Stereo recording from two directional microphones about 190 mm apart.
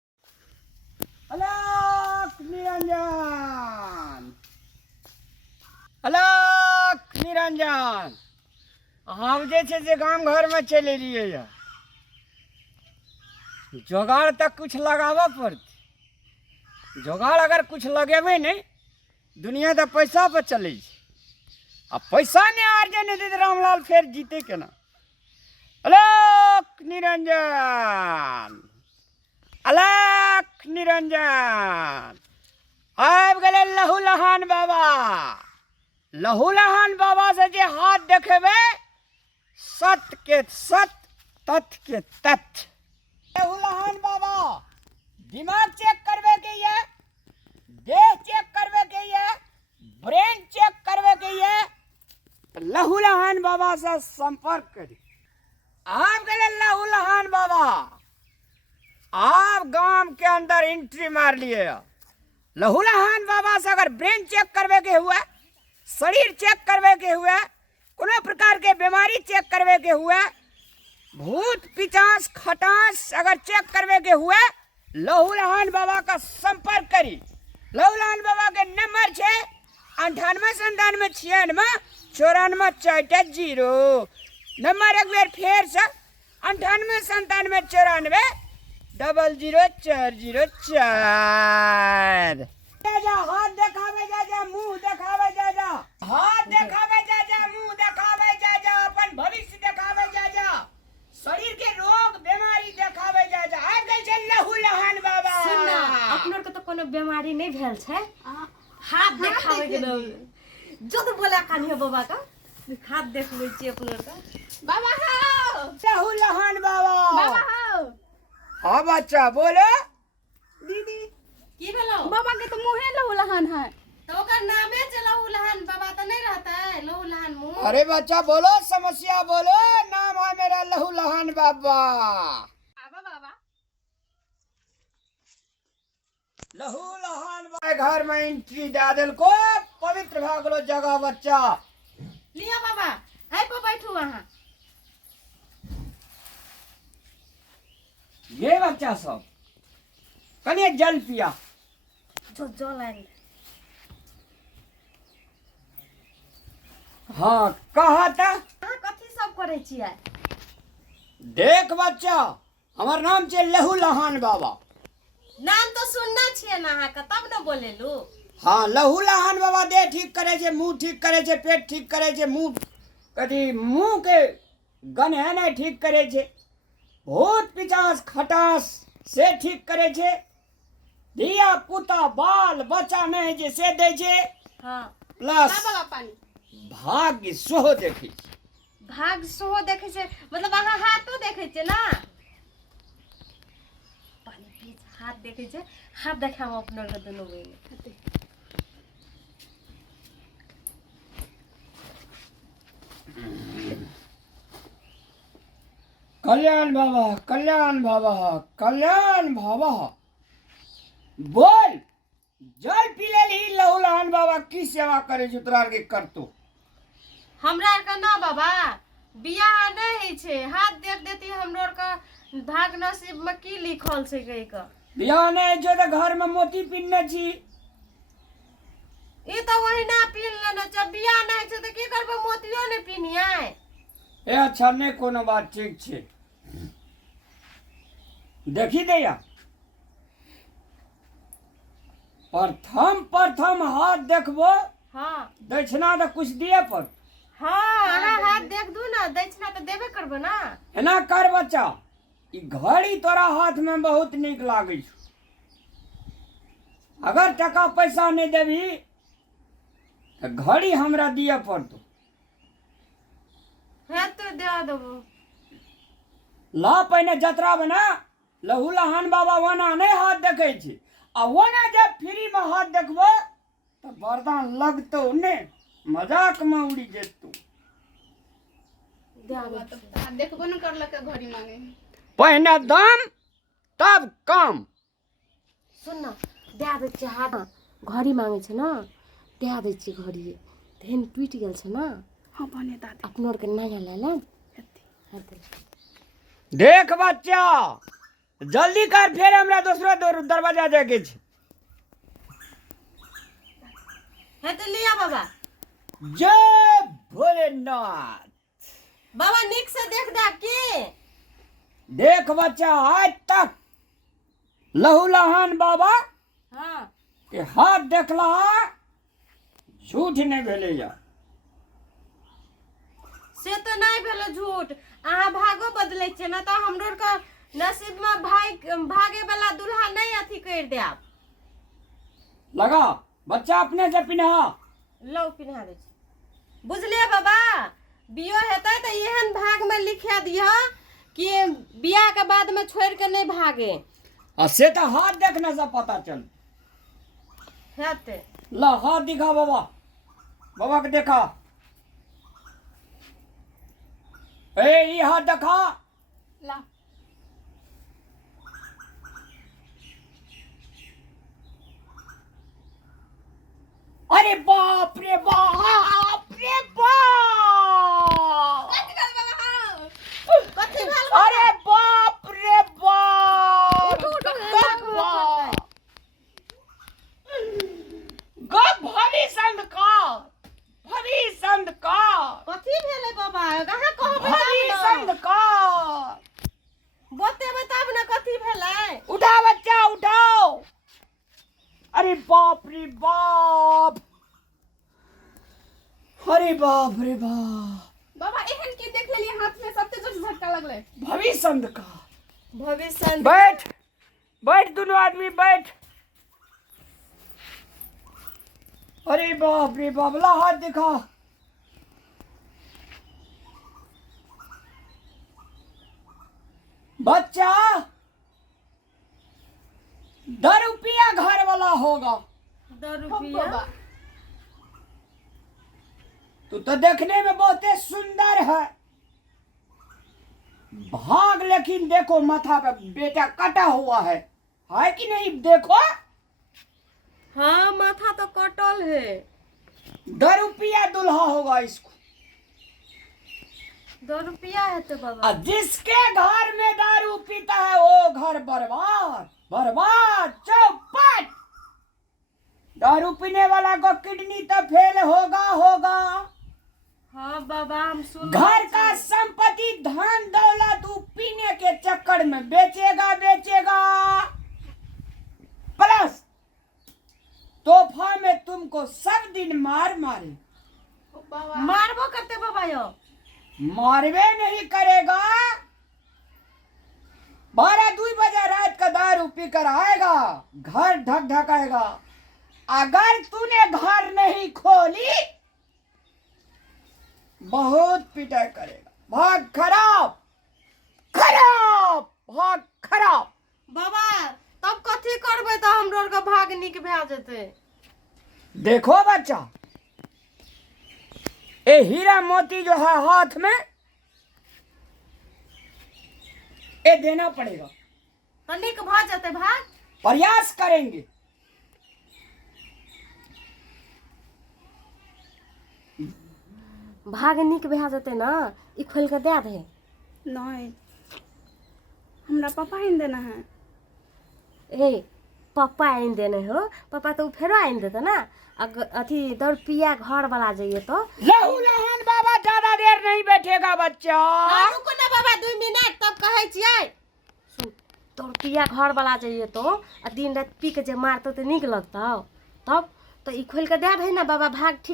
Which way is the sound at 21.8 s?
5° right (ahead or behind).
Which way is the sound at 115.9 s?
25° right (ahead or behind).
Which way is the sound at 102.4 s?
55° right (ahead or behind).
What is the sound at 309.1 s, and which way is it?
A woman's voice, 30° left (ahead or behind).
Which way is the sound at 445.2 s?
25° right (ahead or behind).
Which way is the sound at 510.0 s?
25° right (ahead or behind).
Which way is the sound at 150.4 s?
Centre (ahead or behind).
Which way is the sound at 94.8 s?
5° left (ahead or behind).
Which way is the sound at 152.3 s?
5° left (ahead or behind).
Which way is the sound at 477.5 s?
25° right (ahead or behind).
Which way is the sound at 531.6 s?
65° right (ahead or behind).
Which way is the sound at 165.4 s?
15° left (ahead or behind).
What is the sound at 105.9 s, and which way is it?
Giggle, 70° right (ahead or behind).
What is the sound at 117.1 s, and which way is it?
Babbling, 25° left (ahead or behind).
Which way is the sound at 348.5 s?
25° right (ahead or behind).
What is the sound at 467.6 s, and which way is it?
A child's voice, 20° right (ahead or behind).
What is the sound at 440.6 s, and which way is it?
Speech, 35° right (ahead or behind).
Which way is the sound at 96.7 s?
65° right (ahead or behind).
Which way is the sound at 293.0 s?
30° right (ahead or behind).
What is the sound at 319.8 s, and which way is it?
Speech, 30° right (ahead or behind).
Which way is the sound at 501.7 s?
10° right (ahead or behind).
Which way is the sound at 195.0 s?
10° left (ahead or behind).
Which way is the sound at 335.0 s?
Centre (ahead or behind).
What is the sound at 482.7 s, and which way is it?
Speech, 20° right (ahead or behind).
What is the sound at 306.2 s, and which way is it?
A woman's voice, 30° right (ahead or behind).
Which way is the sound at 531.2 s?
45° right (ahead or behind).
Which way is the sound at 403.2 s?
5° right (ahead or behind).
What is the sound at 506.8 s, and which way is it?
Speech, 70° right (ahead or behind).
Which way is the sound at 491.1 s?
15° right (ahead or behind).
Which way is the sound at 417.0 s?
25° right (ahead or behind).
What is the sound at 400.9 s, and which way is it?
A woman's voice, 10° right (ahead or behind).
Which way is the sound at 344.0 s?
55° right (ahead or behind).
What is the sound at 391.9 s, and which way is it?
Speech, 15° left (ahead or behind).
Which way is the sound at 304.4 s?
Centre (ahead or behind).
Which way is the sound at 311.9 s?
20° right (ahead or behind).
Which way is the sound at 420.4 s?
25° right (ahead or behind).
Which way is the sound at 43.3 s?
20° right (ahead or behind).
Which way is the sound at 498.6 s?
Centre (ahead or behind).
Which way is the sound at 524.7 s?
25° right (ahead or behind).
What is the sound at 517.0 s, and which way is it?
A woman's voice, 20° right (ahead or behind).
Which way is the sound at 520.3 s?
10° left (ahead or behind).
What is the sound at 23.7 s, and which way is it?
Speech, 10° right (ahead or behind).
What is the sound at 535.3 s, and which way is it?
A woman's voice, 30° right (ahead or behind).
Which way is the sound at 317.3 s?
25° right (ahead or behind).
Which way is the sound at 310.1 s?
20° left (ahead or behind).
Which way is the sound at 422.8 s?
10° left (ahead or behind).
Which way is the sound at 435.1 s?
25° right (ahead or behind).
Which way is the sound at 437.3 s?
55° right (ahead or behind).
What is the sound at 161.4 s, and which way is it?
A man's voice, 20° right (ahead or behind).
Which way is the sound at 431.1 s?
25° right (ahead or behind).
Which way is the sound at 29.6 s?
10° right (ahead or behind).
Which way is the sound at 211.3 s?
30° right (ahead or behind).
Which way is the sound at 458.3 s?
25° right (ahead or behind).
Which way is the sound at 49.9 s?
5° right (ahead or behind).